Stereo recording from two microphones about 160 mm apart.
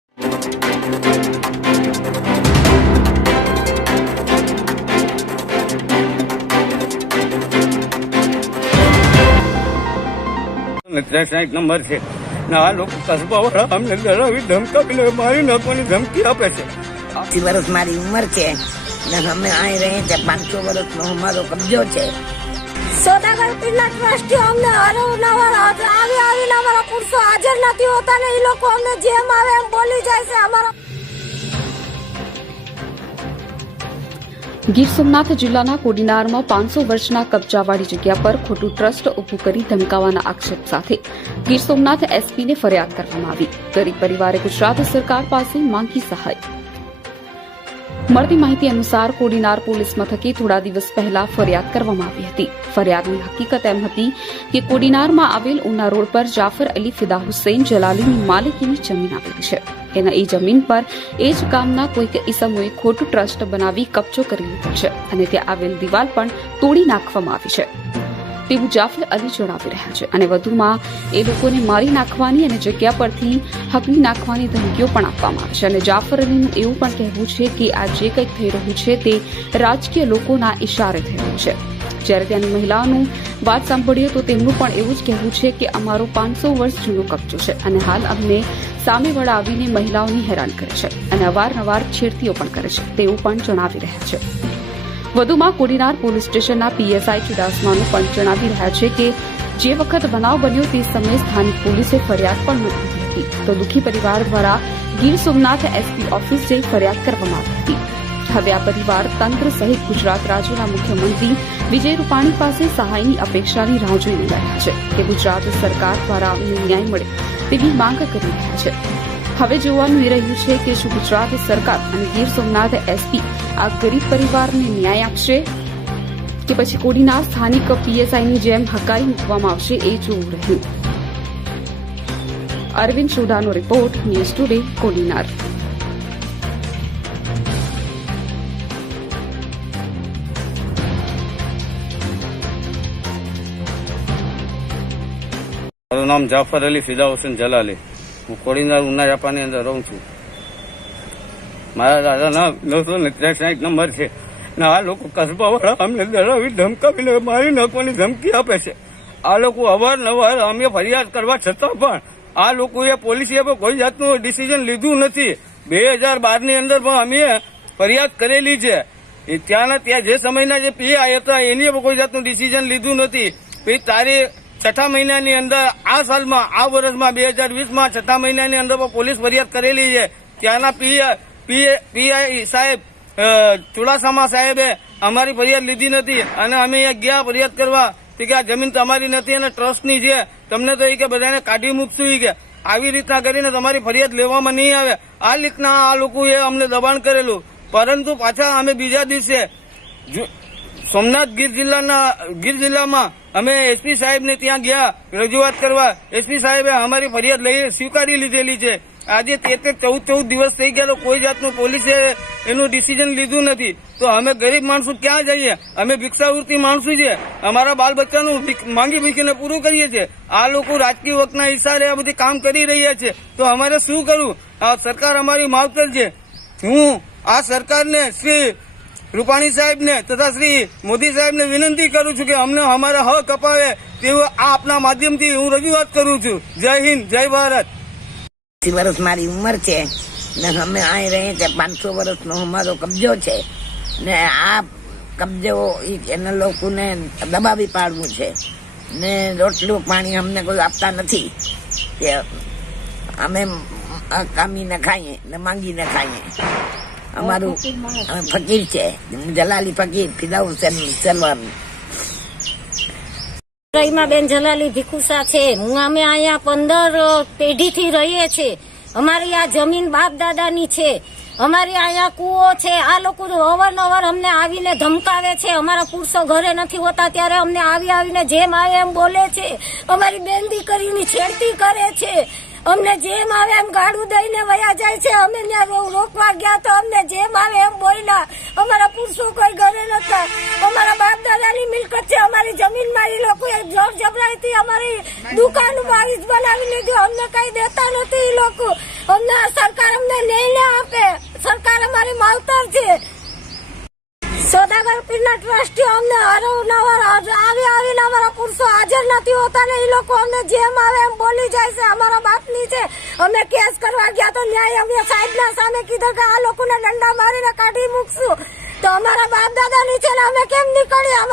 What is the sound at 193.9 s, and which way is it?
Speech, 10° right (ahead or behind).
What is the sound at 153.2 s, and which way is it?
Speech, 10° right (ahead or behind).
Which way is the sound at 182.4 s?
10° left (ahead or behind).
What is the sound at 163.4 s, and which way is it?
Speech, 10° left (ahead or behind).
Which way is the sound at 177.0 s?
10° right (ahead or behind).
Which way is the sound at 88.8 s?
10° right (ahead or behind).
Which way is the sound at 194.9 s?
10° left (ahead or behind).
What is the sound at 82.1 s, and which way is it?
Speech, 10° right (ahead or behind).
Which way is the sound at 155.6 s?
10° right (ahead or behind).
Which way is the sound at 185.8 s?
10° right (ahead or behind).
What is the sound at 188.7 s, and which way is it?
A man's voice, 10° left (ahead or behind).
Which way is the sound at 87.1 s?
30° right (ahead or behind).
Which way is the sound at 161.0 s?
10° left (ahead or behind).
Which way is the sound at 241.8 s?
10° left (ahead or behind).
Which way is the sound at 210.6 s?
10° left (ahead or behind).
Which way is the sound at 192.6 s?
10° left (ahead or behind).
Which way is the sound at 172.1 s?
10° right (ahead or behind).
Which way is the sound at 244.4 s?
10° left (ahead or behind).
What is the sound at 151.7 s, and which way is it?
A man's voice, 10° left (ahead or behind).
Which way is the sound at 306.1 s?
Centre (ahead or behind).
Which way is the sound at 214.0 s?
10° left (ahead or behind).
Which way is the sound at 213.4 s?
10° right (ahead or behind).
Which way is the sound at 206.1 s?
10° right (ahead or behind).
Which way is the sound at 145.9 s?
10° left (ahead or behind).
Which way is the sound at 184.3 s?
10° right (ahead or behind).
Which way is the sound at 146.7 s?
10° right (ahead or behind).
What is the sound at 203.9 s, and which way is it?
A man's voice, 10° left (ahead or behind).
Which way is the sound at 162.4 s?
10° right (ahead or behind).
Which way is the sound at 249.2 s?
10° left (ahead or behind).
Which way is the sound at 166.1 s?
10° left (ahead or behind).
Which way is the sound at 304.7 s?
60° left (ahead or behind).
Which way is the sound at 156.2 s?
10° left (ahead or behind).